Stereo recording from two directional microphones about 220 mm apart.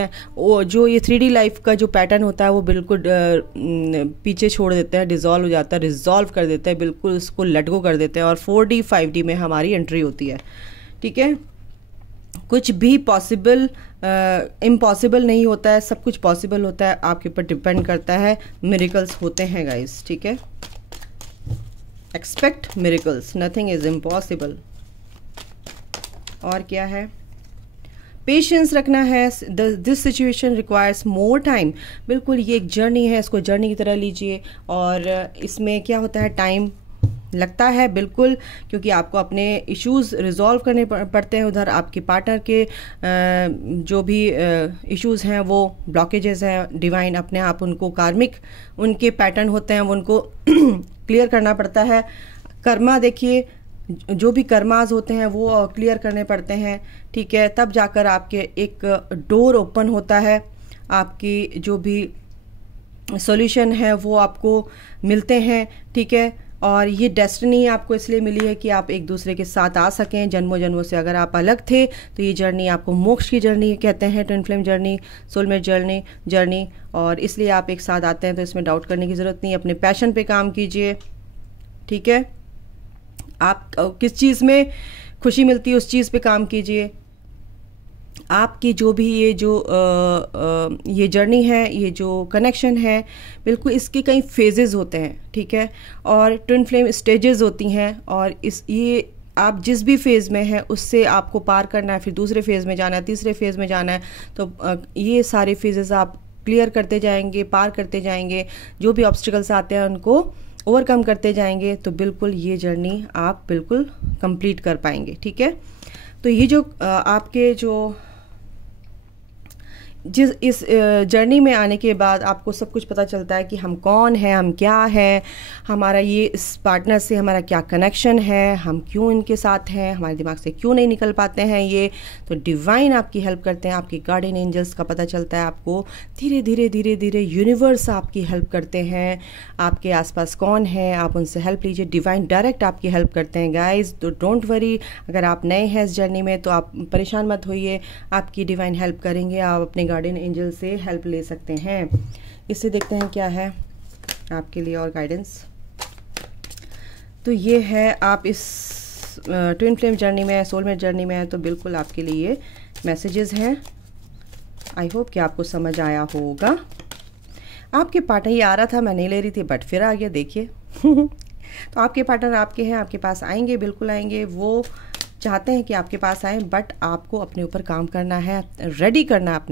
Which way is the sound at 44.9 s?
45° right (ahead or behind).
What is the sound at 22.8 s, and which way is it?
A woman's voice, 45° right (ahead or behind).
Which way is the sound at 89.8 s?
40° right (ahead or behind).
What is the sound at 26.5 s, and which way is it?
A woman's voice, 40° right (ahead or behind).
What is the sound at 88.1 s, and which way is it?
Speech, 40° right (ahead or behind).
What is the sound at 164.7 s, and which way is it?
A woman's voice, 50° right (ahead or behind).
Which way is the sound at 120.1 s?
40° right (ahead or behind).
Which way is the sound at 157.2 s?
50° right (ahead or behind).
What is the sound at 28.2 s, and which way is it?
A woman's voice, 40° right (ahead or behind).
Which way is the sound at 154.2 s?
45° right (ahead or behind).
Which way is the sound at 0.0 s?
40° right (ahead or behind).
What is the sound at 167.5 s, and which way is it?
A woman's voice, 45° right (ahead or behind).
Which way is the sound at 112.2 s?
40° right (ahead or behind).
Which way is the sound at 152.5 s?
25° right (ahead or behind).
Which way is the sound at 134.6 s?
40° right (ahead or behind).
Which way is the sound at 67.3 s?
40° right (ahead or behind).